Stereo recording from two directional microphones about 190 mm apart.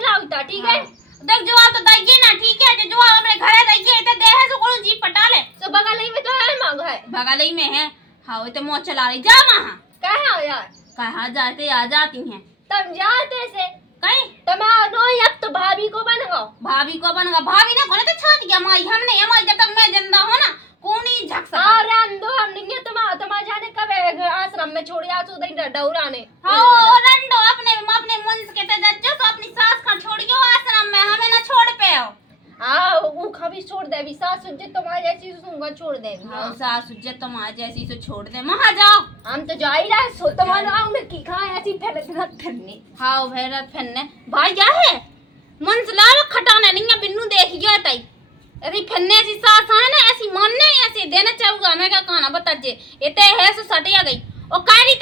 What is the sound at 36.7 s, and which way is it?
A woman's voice, 15° left (ahead or behind).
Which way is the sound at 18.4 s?
15° left (ahead or behind).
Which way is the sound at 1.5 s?
15° left (ahead or behind).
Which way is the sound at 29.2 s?
10° left (ahead or behind).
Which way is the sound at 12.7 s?
Centre (ahead or behind).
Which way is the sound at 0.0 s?
Centre (ahead or behind).